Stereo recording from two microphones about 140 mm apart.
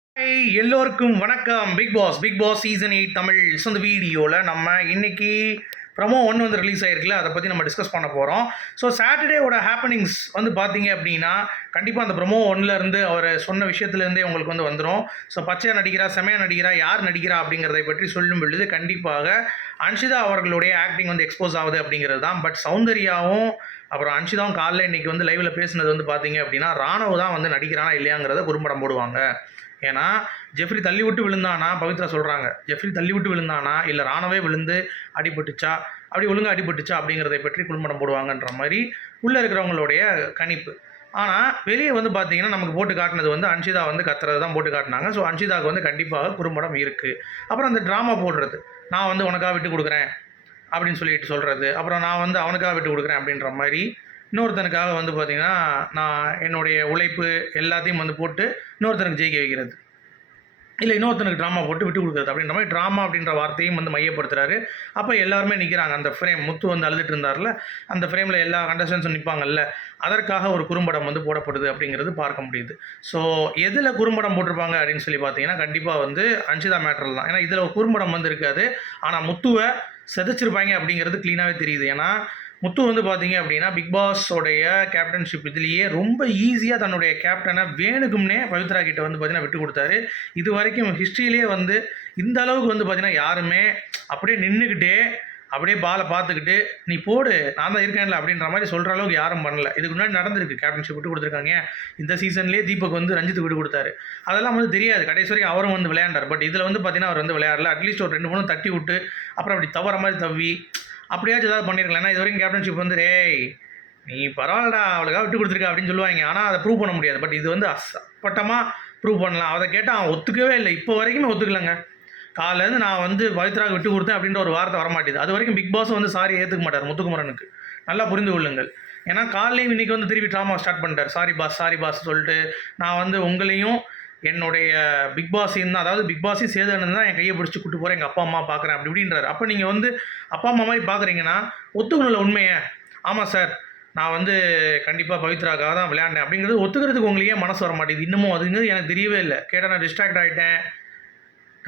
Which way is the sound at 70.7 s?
40° left (ahead or behind).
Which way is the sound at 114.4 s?
45° left (ahead or behind).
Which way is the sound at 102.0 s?
45° left (ahead or behind).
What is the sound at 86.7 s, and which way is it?
A man's voice, 45° left (ahead or behind).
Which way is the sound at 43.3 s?
45° left (ahead or behind).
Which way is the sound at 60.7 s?
40° left (ahead or behind).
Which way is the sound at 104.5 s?
45° left (ahead or behind).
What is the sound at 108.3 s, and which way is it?
Speech, 45° left (ahead or behind).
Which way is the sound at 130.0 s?
45° left (ahead or behind).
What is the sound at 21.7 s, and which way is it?
Speech, 45° left (ahead or behind).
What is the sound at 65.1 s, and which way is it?
A man's voice, 40° left (ahead or behind).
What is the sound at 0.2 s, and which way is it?
A man's voice, 45° left (ahead or behind).